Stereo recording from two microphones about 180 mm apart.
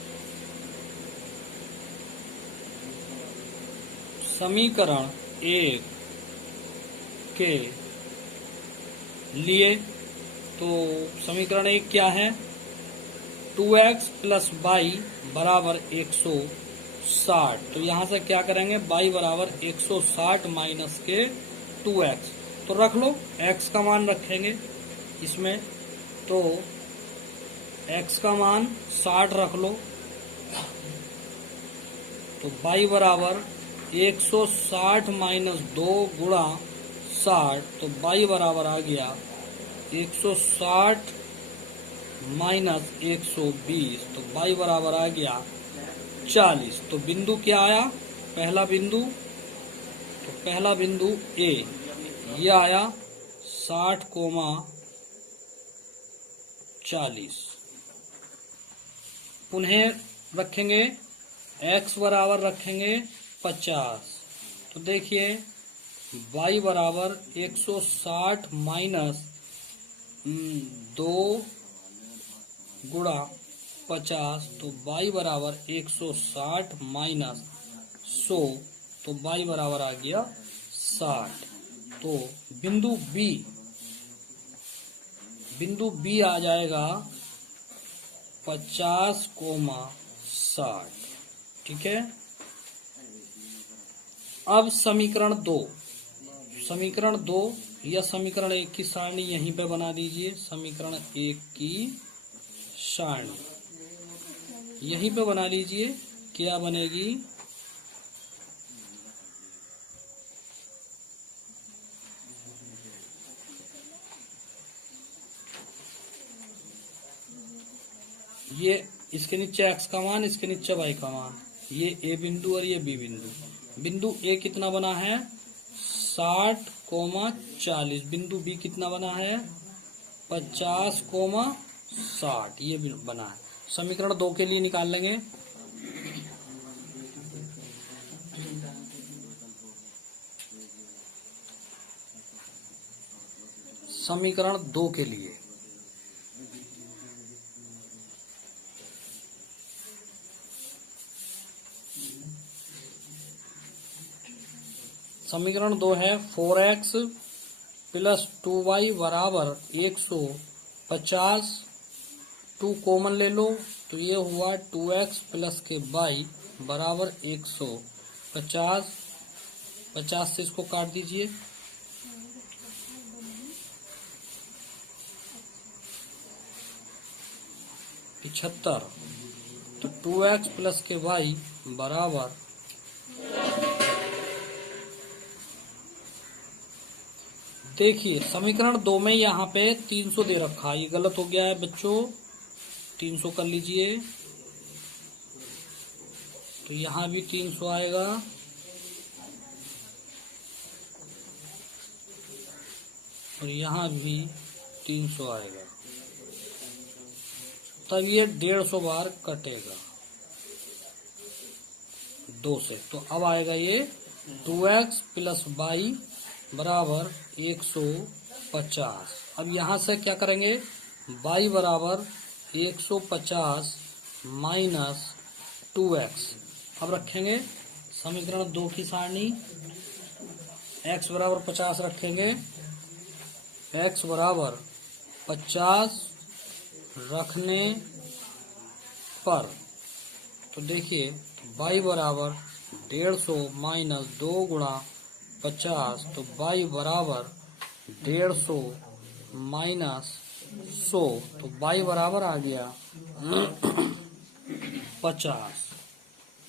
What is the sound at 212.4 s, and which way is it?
Speech, 30° right (ahead or behind).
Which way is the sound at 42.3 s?
35° right (ahead or behind).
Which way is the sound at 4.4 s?
40° right (ahead or behind).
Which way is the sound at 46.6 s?
35° right (ahead or behind).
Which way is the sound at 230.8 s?
35° right (ahead or behind).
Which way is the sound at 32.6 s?
40° right (ahead or behind).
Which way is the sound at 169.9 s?
25° right (ahead or behind).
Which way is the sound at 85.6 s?
35° right (ahead or behind).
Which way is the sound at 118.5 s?
35° right (ahead or behind).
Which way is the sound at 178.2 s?
30° right (ahead or behind).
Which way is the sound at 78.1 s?
35° right (ahead or behind).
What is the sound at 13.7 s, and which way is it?
Speech, 35° right (ahead or behind).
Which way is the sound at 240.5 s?
25° right (ahead or behind).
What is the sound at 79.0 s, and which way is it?
A man's voice, 35° right (ahead or behind).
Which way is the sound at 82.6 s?
35° right (ahead or behind).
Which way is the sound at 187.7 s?
30° right (ahead or behind).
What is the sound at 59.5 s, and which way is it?
Speech, 35° right (ahead or behind).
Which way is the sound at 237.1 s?
25° right (ahead or behind).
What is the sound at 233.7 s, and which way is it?
Speech, 25° right (ahead or behind).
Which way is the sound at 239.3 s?
25° right (ahead or behind).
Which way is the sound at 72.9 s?
35° right (ahead or behind).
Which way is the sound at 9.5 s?
35° right (ahead or behind).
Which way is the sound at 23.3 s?
35° right (ahead or behind).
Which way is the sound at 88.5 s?
35° right (ahead or behind).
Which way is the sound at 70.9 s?
35° right (ahead or behind).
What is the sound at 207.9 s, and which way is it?
Speech, 30° right (ahead or behind).